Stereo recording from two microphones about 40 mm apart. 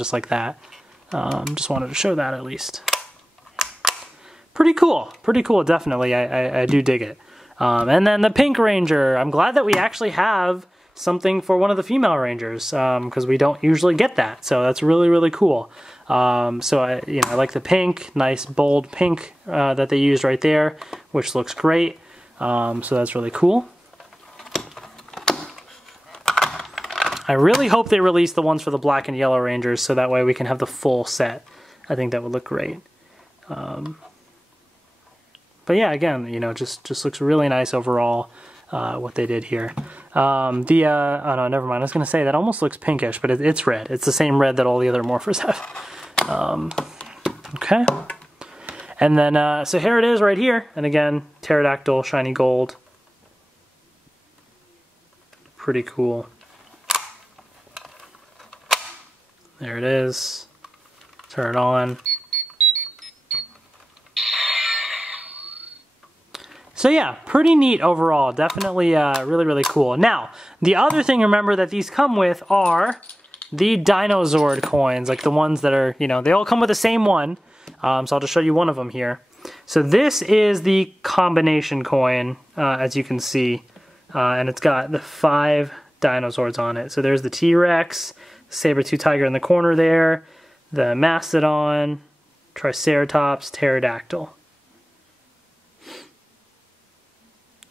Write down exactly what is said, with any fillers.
just like that. Um, just wanted to show that at least. Pretty cool, pretty cool, definitely. I, I, I do dig it. Um, and then the Pink Ranger. I'm glad that we actually have something for one of the female Rangers, because um, we don't usually get that. So that's really, really cool. Um, so I, you know, I like the pink, nice bold pink uh, that they used right there, which looks great. Um, so that's really cool. I really hope they release the ones for the black and yellow Rangers, so that way we can have the full set. I think that would look great. Um, but yeah, again, you know, just just looks really nice overall. Uh, what they did here. Um, the, uh, oh no, never mind. I was going to say that almost looks pinkish, but it, it's red. It's the same red that all the other morphers have. Um, okay. And then, uh, so here it is right here. And again, pterodactyl, shiny gold. Pretty cool. There it is. Turn it on. So yeah, pretty neat overall. Definitely uh, really, really cool. Now, the other thing, remember, that these come with are the Dinozord coins, like the ones that are, you know, they all come with the same one. Um, so I'll just show you one of them here. So this is the combination coin, uh, as you can see, uh, and it's got the five dinosaurs on it. So there's the T-Rex, saber-tooth tiger in the corner there, the Mastodon, Triceratops, Pterodactyl.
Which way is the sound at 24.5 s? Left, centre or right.
Centre.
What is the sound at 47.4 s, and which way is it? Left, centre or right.
Speech, centre.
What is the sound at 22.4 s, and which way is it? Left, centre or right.
Speech, right.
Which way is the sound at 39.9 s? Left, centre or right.
Right.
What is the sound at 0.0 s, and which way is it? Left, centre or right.
Speech, right.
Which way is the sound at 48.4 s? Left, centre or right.
Right.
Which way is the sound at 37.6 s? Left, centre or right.
Centre.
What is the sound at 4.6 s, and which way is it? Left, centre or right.
Speech, centre.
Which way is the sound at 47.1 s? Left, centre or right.
Centre.